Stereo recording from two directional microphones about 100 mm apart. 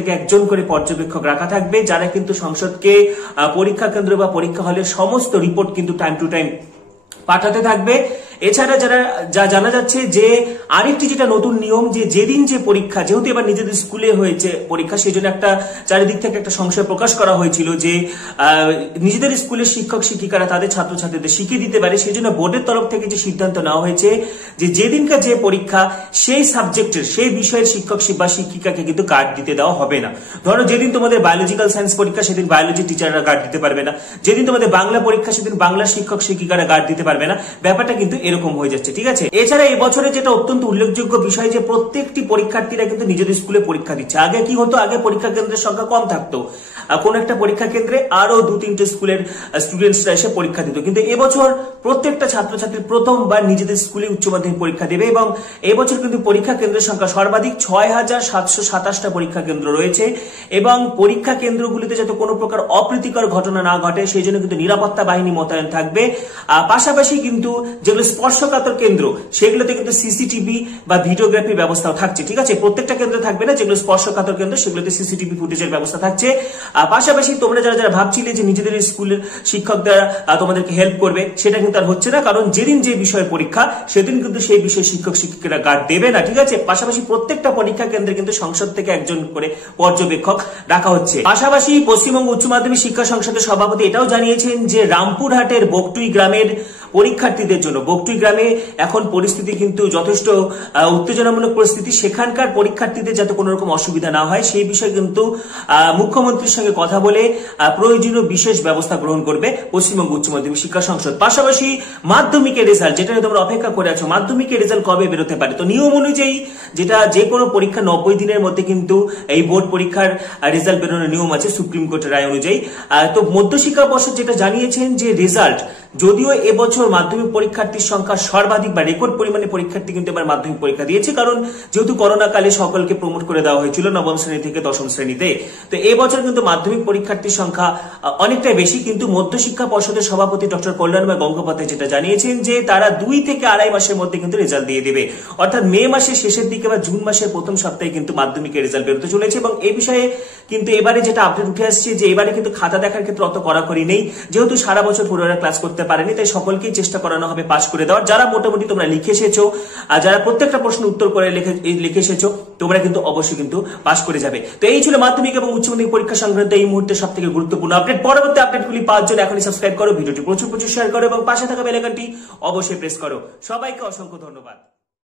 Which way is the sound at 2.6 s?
20° right (ahead or behind).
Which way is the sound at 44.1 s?
15° right (ahead or behind).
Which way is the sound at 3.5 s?
10° right (ahead or behind).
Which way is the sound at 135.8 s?
15° right (ahead or behind).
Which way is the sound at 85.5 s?
15° right (ahead or behind).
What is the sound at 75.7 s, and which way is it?
A man's voice, 15° right (ahead or behind).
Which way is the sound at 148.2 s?
10° right (ahead or behind).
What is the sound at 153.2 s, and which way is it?
A man's voice, 10° right (ahead or behind).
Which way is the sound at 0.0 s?
15° right (ahead or behind).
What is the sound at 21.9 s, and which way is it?
Speech, 10° right (ahead or behind).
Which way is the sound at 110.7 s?
10° right (ahead or behind).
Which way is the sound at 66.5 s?
10° right (ahead or behind).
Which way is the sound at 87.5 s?
15° right (ahead or behind).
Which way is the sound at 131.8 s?
5° right (ahead or behind).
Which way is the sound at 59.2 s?
15° right (ahead or behind).